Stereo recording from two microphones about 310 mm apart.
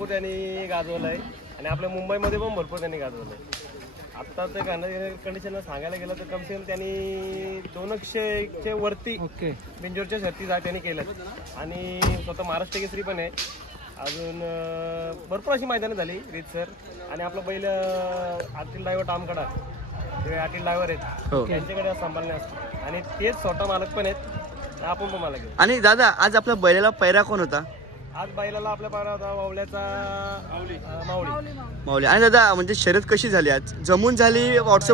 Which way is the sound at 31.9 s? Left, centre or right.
Centre.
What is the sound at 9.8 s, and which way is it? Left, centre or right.
Speech, centre.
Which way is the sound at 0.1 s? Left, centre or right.
Centre.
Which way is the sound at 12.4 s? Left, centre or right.
Centre.